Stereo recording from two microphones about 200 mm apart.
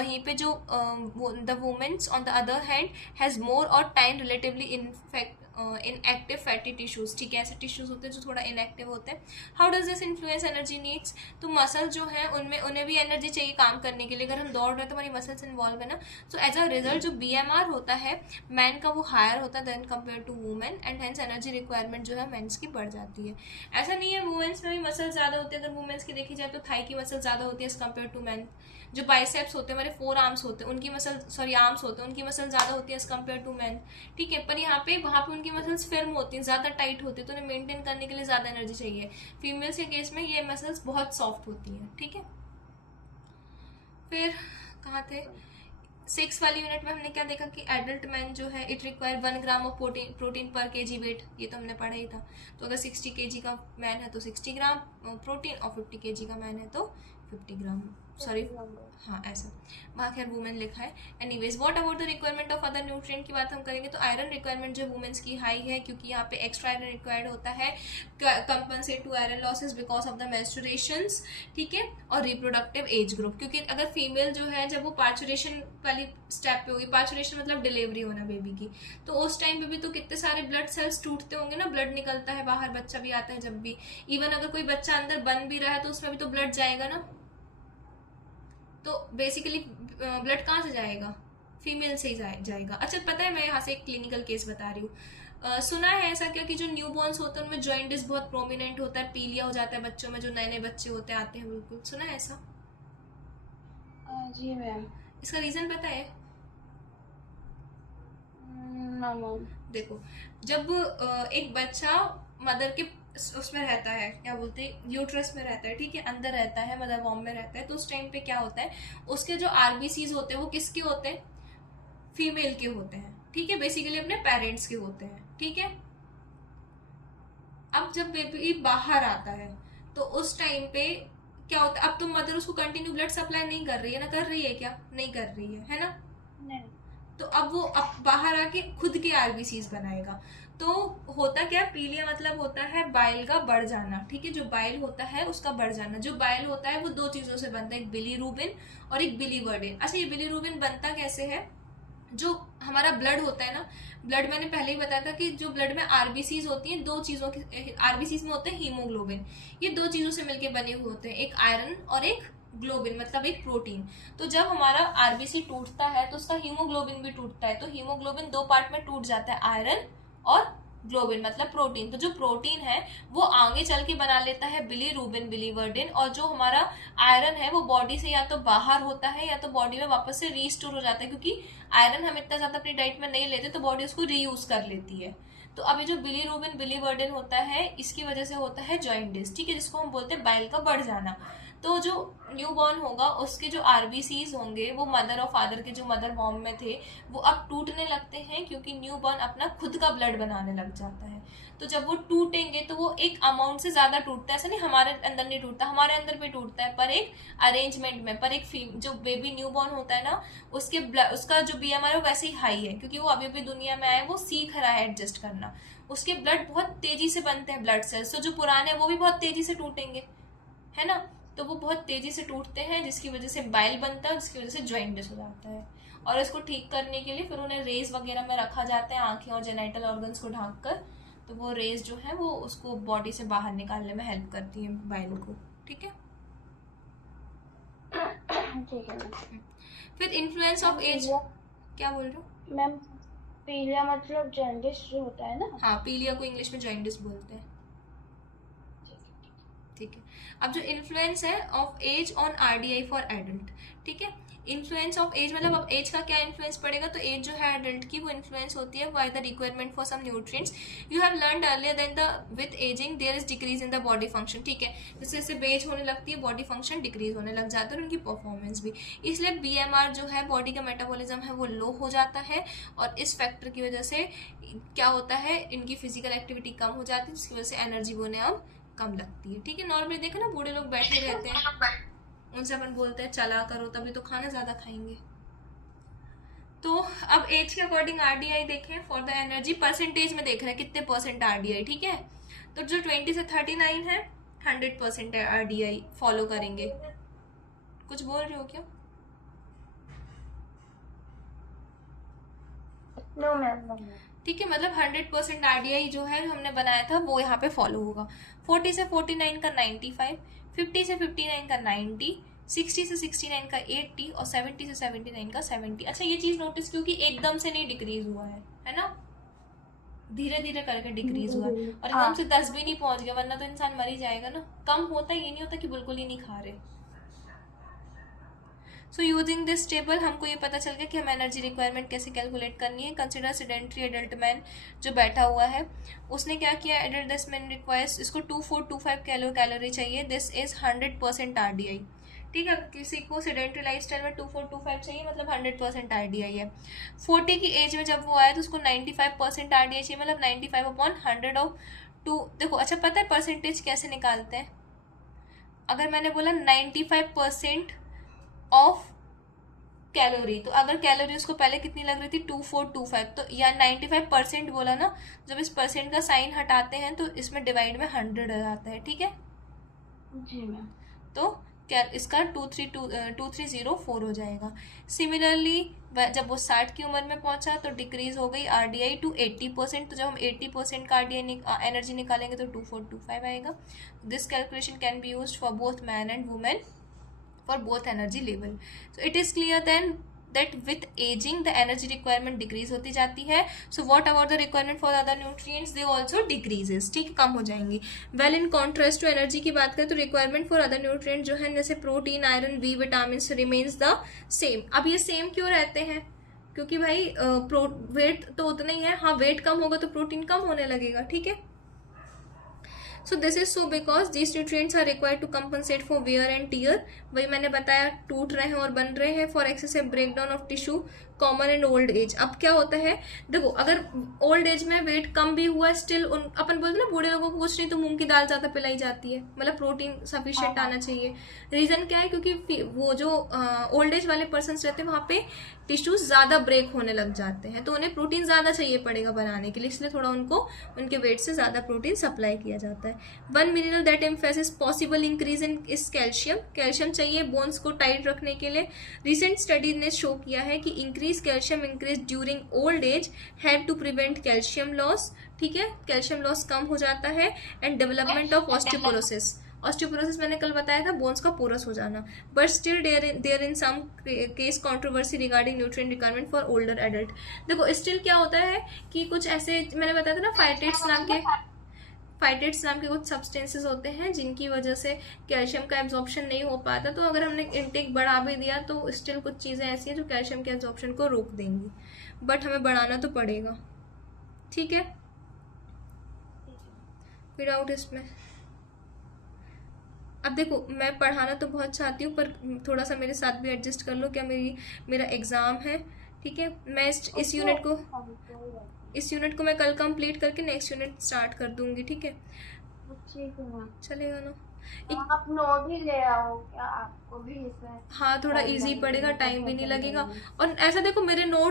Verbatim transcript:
वहीं पे जो the women's on the other hand has more और time relatively in fact inactive fatty tissues, ठीक है, ऐसे टिश्यूज़ होते हैं जो थोड़ा इनएक्टिव होते हैं. How does this influence energy needs? तो मसल जो है उनमें उन्हें भी एनर्जी चाहिए काम करने के लिए. अगर हम दौड़ रहे हैं तो हमारी मसल्स इन्वॉल्व है ना. सो एज अ रिजल्ट जो बी एम आर होता है मैन का वो हायर होता है then compare to women, and hence energy requirement जो है मेंस की बढ़ जाती है. ऐसा नहीं है वुमेन्स में भी मसल्स ज़्यादा होते हैं. अगर वुमेन्स की देखी जाए तो थाई की मसल ज़्यादा होती है एज कम्पेयर टू मैन. जो बाइसेप्स होते हैं हमारे फोर आर्म्स होते हैं उनकी मसल सॉरी आर्म्स होते हैं उनकी मसल ज़्यादा होती है एज कम्पेयर टू मैन, ठीक है. पर यहाँ पे वहाँ पे उनकी मसल्स फिर्म होती हैं, ज़्यादा टाइट होती है, तो उन्हें मेंटेन करने के लिए ज़्यादा एनर्जी चाहिए. फीमेल्स के केस में ये मसल्स बहुत सॉफ्ट होती हैं, ठीक है. फिर कहाँ थे? सिक्स वाली यूनिट में हमने क्या देखा कि एडल्ट मैन जो है it require one gram of protein protein पर के जी वेट, ये तो हमने पढ़ा ही था. तो अगर सिक्सटी के जी का मैन है तो सिक्सटी ग्राम प्रोटीन और फिफ्टी के जी का मैन है तो फिफ्टी ग्राम सॉरी हाँ ऐसा वहाँ खैर वुमेन लिखा है. Anyways what about the requirement of other nutrient की बात हम करेंगे तो आयरन रिक्वायरमेंट जो वुमेन्स की हाई है क्योंकि यहाँ पे एक्स्ट्रा आयरन रिक्वायर्ड होता है compensate to iron losses because of the मेंस्ट्रुएशंस, ठीक है, और रिप्रोडक्टिव एज ग्रुप. क्योंकि अगर फीमेल जो है जब वो पार्चुरेशन वाली स्टेप पे होगी, पार्चुरेशन मतलब डिलीवरी होना बेबी की, तो उस टाइम पे भी तो कितने सारे ब्लड सेल्स टूटते होंगे ना, ब्लड निकलता है बाहर, बच्चा भी आता है जब भी. इवन अगर कोई बच्चा अंदर बन भी रहा है तो उसमें भी तो ब्लड जाएगा ना. तो बेसिकली ब्लड कहाँ से जाएगा? फीमेल से ही जाएगा. अच्छा पता है मैं यहाँ से एक क्लिनिकल केस बता रही हूँ. uh, सुना है ऐसा क्या कि जो न्यू बॉर्न्स होते हैं उनमें जॉइंटिस बहुत प्रोमिनेंट होता है, पीलिया हो जाता है बच्चों में, जो नए नए बच्चे होते आते हैं, बिल्कुल सुना है ऐसा? uh, जी मैम. इसका रीजन पता है? ना मैम. देखो जब uh, एक बच्चा मदर के उसमें रहता है, क्या बोलते हैं, यूट्रस में रहता है, ठीक है, अंदर रहता है, मदर वॉर्म में रहता है, तो उस टाइम पे क्या होता है उसके जो आरबीसीज होते हैं वो किसके होते हैं? फीमेल के होते हैं, ठीक है, बेसिकली अपने पेरेंट्स के होते हैं, ठीक है. अब जब बेबी बाहर आता है तो उस टाइम पे क्या होता है? अब तो मदर उसको कंटिन्यू ब्लड सप्लाई नहीं कर रही है ना, कर रही है क्या? नहीं कर रही है, है ना? नहीं. तो अब वो अब बाहर आके खुद के आरबीसीज बनाएगा. तो होता क्या? पीलिया मतलब होता है बाइल का बढ़ जाना, ठीक है, जो बाइल होता है उसका बढ़ जाना. जो बाइल होता है वो दो चीजों से बनता है, एक बिलीरुबिन और एक बिलीवर्डिन. अच्छा ये बिलीरुबिन बनता कैसे है? जो हमारा ब्लड होता है ना, ब्लड मैंने पहले ही बताया था कि जो ब्लड में आरबीसीज होती हैं दो चीजों की, आरबीसीज में होते हैं हीमोग्लोबिन, ये दो चीजों से मिलके बने हुए होते हैं, एक आयरन और एक ग्लोबिन मतलब एक प्रोटीन. तो जब हमारा आरबीसी टूटता है तो उसका हीमोग्लोबिन भी टूटता है. तो हीमोग्लोबिन दो पार्ट में टूट जाता है, आयरन और ग्लोबिन मतलब प्रोटीन. तो जो प्रोटीन है वो आगे चल के बना लेता है बिलीरुबिन बिलीवर्डिन, और जो हमारा आयरन है वो बॉडी से या तो बाहर होता है या तो बॉडी में वापस से रीस्टोर हो जाता है, क्योंकि आयरन हम इतना ज्यादा अपनी डाइट में नहीं लेते तो बॉडी उसको रीयूज कर लेती है. तो अभी जो बिलीरुबिन बिलीवर्डिन होता है इसकी वजह से होता है जॉइंटिस, ठीक है, जिसको हम बोलते हैं बाइल का बढ़ जाना. तो जो न्यू बॉर्न होगा उसके जो आरबीसीज होंगे वो मदर और फादर के जो मदर वॉर्म में थे वो अब टूटने लगते हैं, क्योंकि न्यू बॉर्न अपना खुद का ब्लड बनाने लग जाता है. तो जब वो टूटेंगे तो वो एक अमाउंट से ज्यादा टूटता है. ऐसा नहीं हमारे अंदर नहीं टूटता, हमारे अंदर भी टूटता है, पर एक अरेंजमेंट में. पर एक जो बेबी न्यू बॉर्न होता है ना उसके उसका जो बीएमआर है वैसे ही हाई है, क्योंकि वो अभी अभी दुनिया में आया, वो सीख रहा है एडजस्ट करना. उसके ब्लड बहुत तेजी से बनते हैं ब्लड सेल्स, तो जो पुराने वो भी बहुत तेजी से टूटेंगे, है ना. तो वो बहुत तेजी से टूटते हैं जिसकी वजह से बाइल बनता है, जिसकी वजह से जॉइंटिस हो जाता है. और इसको ठीक करने के लिए फिर उन्हें रेज वगैरह में रखा जाता है, आंखें और जेनाइटल ऑर्गन्स को ढांक कर. तो वो रेज जो है वो उसको बॉडी से बाहर निकालने में हेल्प करती है बाइल को, ठीक है. ठीक है. फिर इन्फ्लुएंस ऑफ एज, क्या बोल रहे हो मैम? पीलिया मतलब जॉइंटिस जो होता है ना? हाँ, पीलिया को इंग्लिश में जॉइंटिस बोलते हैं, ठीक है. अब जो इन्फ्लुएंस है of as on RDI for adult, ठीक है. इन्फ्लुएंस ऑफ एज मतलब अब एज का क्या इन्फ्लुएंस पड़ेगा? तो एज जो है एडल्ट की वो इन्फ्लुएंस होती है by the requirement for some nutrients. You have learned earlier then the with ageing there is decrease in the body function, ठीक है. जैसे जैसे एज होने लगती है बॉडी फंक्शन डिक्रीज होने लग जाता है और उनकी परफॉर्मेंस भी. इसलिए बीएमआर जो है बॉडी का मेटाबॉलिज्म है वो लो हो जाता है, और इस फैक्टर की वजह से क्या होता है, इनकी फिजिकल एक्टिविटी कम हो जाती है, जिसकी वजह से एनर्जी वो अब कम लगती है। ठीक है, नॉर्मली देखो ना बूढ़े लोग बैठे रहते हैं, उनसे अपन बोलते हैं चला करो, तभी तो खाना ज्यादा खाएंगे। तो अब एज के अकॉर्डिंग आरडीआई देखें, फॉर द एनर्जी परसेंटेज में देख रहे हैं कितने परसेंट आरडीआई। ठीक है, तो जो ट्वेंटी से थर्टी नाइन है हंड्रेड परसेंट है आरडीआई फॉलो करेंगे। कुछ बोल रहे हो क्या? No ma'am. ठीक है, मतलब हंड्रेड परसेंट आरडीआई जो है जो हमने बनाया था वो यहाँ पे फॉलो होगा। फोर्टी से फोर्टी नाइन का नाइन्टी फाइव, फिफ्टी से फिफ्टी नाइन का नाइन्टी, सिक्सटी से सिक्सटी नाइन का एट्टी और सेवेंटी से सेवेंटी नाइन का सेवेंटी। अच्छा, ये चीज नोटिस क्योंकि एकदम से नहीं डिक्रीज हुआ है, है ना, धीरे धीरे करके डिक्रीज हुआ है, और एकदम से दस भी नहीं पहुंच गया, वरना तो इंसान मर ही जाएगा ना। कम होता ये नहीं होता कि बिल्कुल ही नहीं खा रहे। सो यूजिंग दिस टेबल हमको ये पता चल गया कि हम एनर्जी रिक्वायरमेंट कैसे कैलकुलेट करनी है। कंसिडर सेडेंट्री एडल्ट मैन जो बैठा हुआ है, उसने क्या किया, एडल्ट दिस मैन रिक्वायर्स, इसको टू फोर टू फाइव कैलो कैलोरी चाहिए, this is hundred percent RDI. ठीक है, किसी को सेडेंट्री लाइफस्टाइल में टू फोर टू फाइव चाहिए, मतलब हंड्रेड परसेंट आरडीआई है। फोर्टी की एज में जब वो आया तो उसको नाइन्टी फाइव परसेंट आरडीआई चाहिए, मतलब ninety five upon hundred of to. देखो अच्छा पता है परसेंटेज कैसे निकालते हैं? अगर मैंने बोला ninety five percent of calorie, तो अगर कैलोरी उसको पहले कितनी लग रही थी टू फोर टू फाइव, तो या नाइन्टी फाइव परसेंट बोला ना, जब इस परसेंट का साइन हटाते हैं तो इसमें डिवाइड में हंड्रेड आ जाता है। ठीक है जी मैम, तो क्या इसका to three to to three zero four हो जाएगा। सिमिलरली जब वो साठ की उम्र में पहुंचा तो डिक्रीज हो गई आरडीआई टू एट्टी परसेंट, तो जब हम एट्टी परसेंट का आरडीआई एनर्जी निकालेंगे तो टू फोर टू फाइव आएगा। This calculation can be used for both man and women for both energy level. So it is clear then that with aging the energy requirement decrease होती जाती है. So what about the requirement for other nutrients? They also decreases. ठीक है, कम हो जाएंगी. Well in contrast to energy की बात करें तो requirement for other nutrients जो है जैसे protein, iron, B vitamin remains the same. अब ये सेम क्यों रहते हैं? क्योंकि भाई प्रो वेट तो उतना ही है, हाँ वेट कम होगा तो प्रोटीन कम होने लगेगा। ठीक है, so this is so because these nutrients are required to compensate for wear and tear. वही मैंने बताया, टूट रहे हैं और बन रहे हैं for excessive breakdown of tissue common in old age. अब क्या होता है, देखो अगर ओल्ड एज में वेट कम भी हुआ स्टिल उन अपन बोलते ना बूढ़े लोगों को कुछ नहीं तो मूंग की दाल ज्यादा पिलाई जाती है, मतलब प्रोटीन सफिशिएंट आना चाहिए। रीजन क्या है, क्योंकि वो जो ओल्ड एज वाले पर्सन रहते हैं वहाँ पे टिश्यूज ज्यादा ब्रेक होने लग जाते हैं, तो उन्हें प्रोटीन ज्यादा चाहिए पड़ेगा बनाने के लिए, इसलिए थोड़ा उनको उनके वेट से ज्यादा प्रोटीन सप्लाई किया जाता है। One mineral that emphasis possible increase in इस कैल्शियम, कैल्शियम चाहिए बोन्स को टाइट रखने के लिए। रिसेंट स्टडी ने शो किया है कि increase calcium increase during old age help to prevent calcium loss. ठीक है, कैल्शियम लॉस कम हो जाता है and development of osteoporosis. Osteoporosis मैंने कल बताया था, बोन्स का पोरस हो जाना। But still there in some case controversy regarding nutrient requirement for older adult. देखो स्टिल क्या होता है कि कुछ ऐसे मैंने बताया था ना, फाइटेट्स नाम के फाइटेट्स नाम के कुछ सब्सटेंसेस होते हैं जिनकी वजह से कैल्शियम का एब्जॉर्प्शन नहीं हो पाता, तो अगर हमने इंटेक बढ़ा भी दिया तो स्टिल कुछ चीज़ें ऐसी हैं जो कैल्शियम के एब्जॉर्प्शन को रोक देंगी, बट हमें बढ़ाना तो पड़ेगा। ठीक है, कोई डाउट इसमें? अब देखो मैं पढ़ाना तो बहुत चाहती हूँ, पर थोड़ा सा मेरे साथ भी एडजस्ट कर लो, क्या मेरी मेरा एग्ज़ाम है। ठीक है, मैं इस, इस यूनिट को इस यूनिट को मैं कल कंप्लीट करके नेक्स्ट यूनिट स्टार्ट कर दूंगी। ठीक है, चलेगा ना? आप नोट भी ले आओ क्या, आपको भी इसमें हाँ थोड़ा इजी पड़ेगा, टाइम भी नहीं लगेगा। और ऐसा देखो मेरे नोट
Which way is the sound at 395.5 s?
40° left (ahead or behind).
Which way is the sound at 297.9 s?
45° left (ahead or behind).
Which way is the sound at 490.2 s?
55° left (ahead or behind).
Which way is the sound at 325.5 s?
30° left (ahead or behind).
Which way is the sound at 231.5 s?
35° left (ahead or behind).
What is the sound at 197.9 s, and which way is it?
A woman's voice, 30° left (ahead or behind).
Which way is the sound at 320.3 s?
30° left (ahead or behind).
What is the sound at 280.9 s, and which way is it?
Speech, 10° left (ahead or behind).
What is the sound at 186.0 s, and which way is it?
A woman's voice, 30° left (ahead or behind).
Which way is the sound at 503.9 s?
55° left (ahead or behind).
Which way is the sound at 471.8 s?
60° left (ahead or behind).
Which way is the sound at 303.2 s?
10° left (ahead or behind).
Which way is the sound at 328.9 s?
45° left (ahead or behind).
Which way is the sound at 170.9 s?
35° left (ahead or behind).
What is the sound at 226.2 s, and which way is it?
A woman's voice, 35° left (ahead or behind).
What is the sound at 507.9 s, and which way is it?
A woman's voice, 65° left (ahead or behind).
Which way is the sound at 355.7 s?
40° left (ahead or behind).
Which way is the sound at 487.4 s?
55° left (ahead or behind).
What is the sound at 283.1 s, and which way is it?
A woman's voice, 55° left (ahead or behind).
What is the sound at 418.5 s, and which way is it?
A woman's voice, 60° left (ahead or behind).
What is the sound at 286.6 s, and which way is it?
A woman's voice, 45° left (ahead or behind).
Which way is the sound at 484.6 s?
55° left (ahead or behind).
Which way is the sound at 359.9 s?
35° left (ahead or behind).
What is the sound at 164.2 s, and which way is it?
A woman's voice, 40° left (ahead or behind).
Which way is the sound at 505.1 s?
10° left (ahead or behind).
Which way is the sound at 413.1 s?
60° left (ahead or behind).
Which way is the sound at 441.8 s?
60° left (ahead or behind).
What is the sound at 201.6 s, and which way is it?
A woman's voice, 35° left (ahead or behind).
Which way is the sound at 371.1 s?
45° left (ahead or behind).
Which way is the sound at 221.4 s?
35° left (ahead or behind).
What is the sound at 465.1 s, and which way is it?
A woman's voice, 55° left (ahead or behind).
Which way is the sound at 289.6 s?
45° left (ahead or behind).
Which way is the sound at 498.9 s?
60° left (ahead or behind).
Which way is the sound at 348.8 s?
45° left (ahead or behind).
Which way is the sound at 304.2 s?
45° left (ahead or behind).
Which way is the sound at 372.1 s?
40° left (ahead or behind).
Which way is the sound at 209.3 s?
35° left (ahead or behind).